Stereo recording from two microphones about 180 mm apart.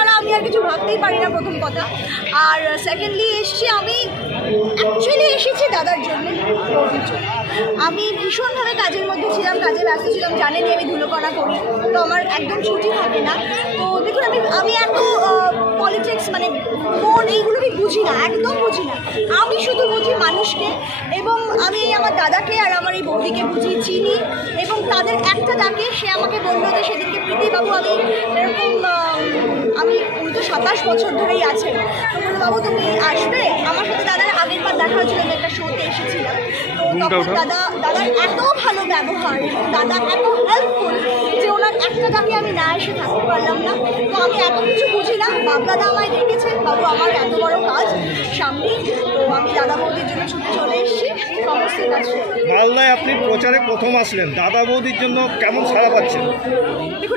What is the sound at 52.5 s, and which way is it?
A man's voice, 75° right (ahead or behind).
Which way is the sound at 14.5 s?
35° right (ahead or behind).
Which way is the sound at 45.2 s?
10° right (ahead or behind).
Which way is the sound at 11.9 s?
10° right (ahead or behind).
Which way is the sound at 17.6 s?
35° right (ahead or behind).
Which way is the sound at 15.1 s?
10° right (ahead or behind).